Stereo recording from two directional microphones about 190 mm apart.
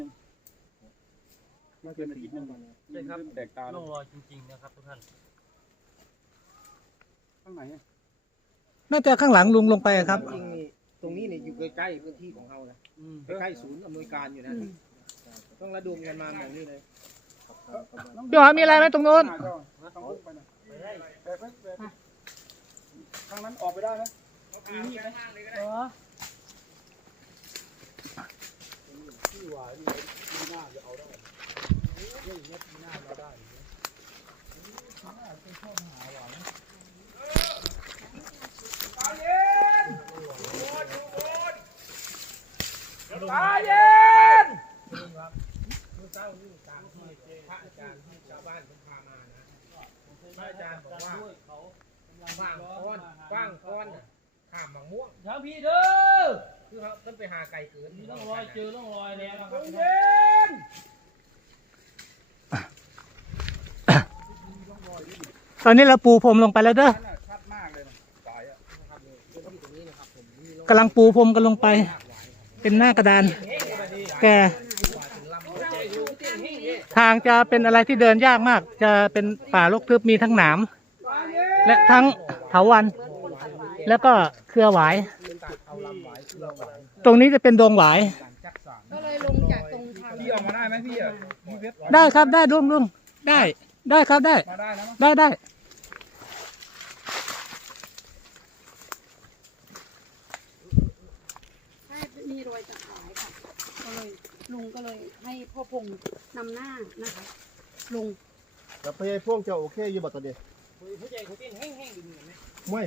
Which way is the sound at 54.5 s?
55° right (ahead or behind).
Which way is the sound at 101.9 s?
55° right (ahead or behind).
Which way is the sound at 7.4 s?
20° left (ahead or behind).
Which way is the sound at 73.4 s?
45° right (ahead or behind).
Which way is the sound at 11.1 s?
55° right (ahead or behind).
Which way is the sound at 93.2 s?
40° left (ahead or behind).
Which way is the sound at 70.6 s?
20° left (ahead or behind).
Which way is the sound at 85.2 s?
10° left (ahead or behind).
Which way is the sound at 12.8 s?
5° right (ahead or behind).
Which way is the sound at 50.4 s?
45° right (ahead or behind).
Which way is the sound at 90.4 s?
55° right (ahead or behind).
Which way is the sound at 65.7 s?
15° left (ahead or behind).